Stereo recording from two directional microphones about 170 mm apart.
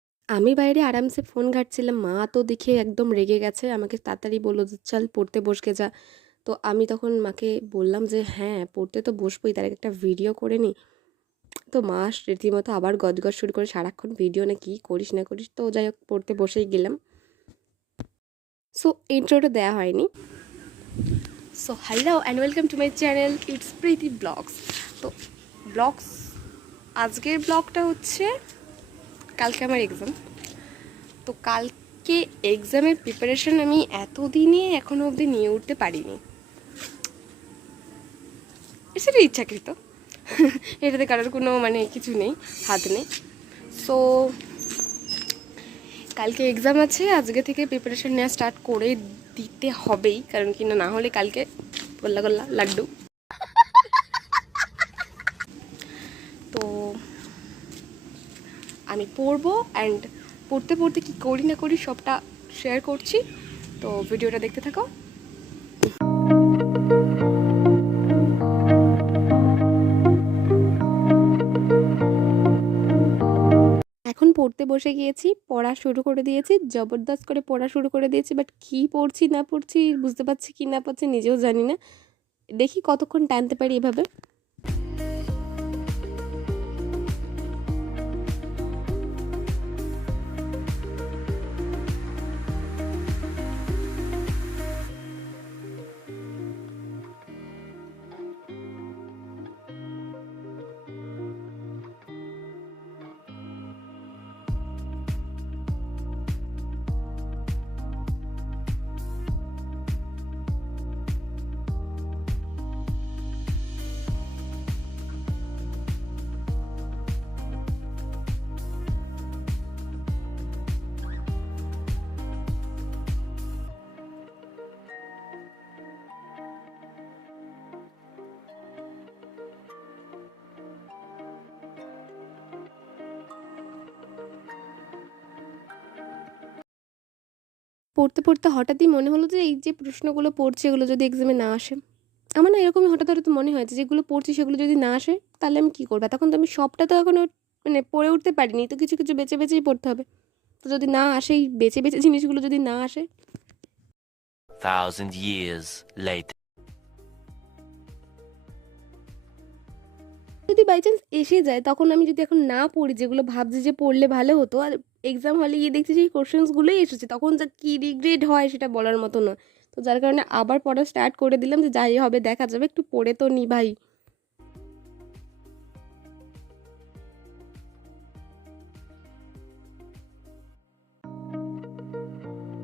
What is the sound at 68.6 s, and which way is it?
Music, centre (ahead or behind).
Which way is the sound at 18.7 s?
40° right (ahead or behind).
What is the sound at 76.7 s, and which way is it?
Speech, 25° right (ahead or behind).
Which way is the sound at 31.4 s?
Centre (ahead or behind).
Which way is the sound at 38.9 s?
5° left (ahead or behind).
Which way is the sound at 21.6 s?
Centre (ahead or behind).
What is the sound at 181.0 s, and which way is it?
Music, centre (ahead or behind).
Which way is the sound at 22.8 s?
Centre (ahead or behind).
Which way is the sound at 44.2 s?
5° left (ahead or behind).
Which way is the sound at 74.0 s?
40° right (ahead or behind).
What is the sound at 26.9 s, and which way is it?
Speech, centre (ahead or behind).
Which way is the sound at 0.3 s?
40° right (ahead or behind).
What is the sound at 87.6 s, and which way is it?
Music, centre (ahead or behind).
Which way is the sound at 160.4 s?
40° right (ahead or behind).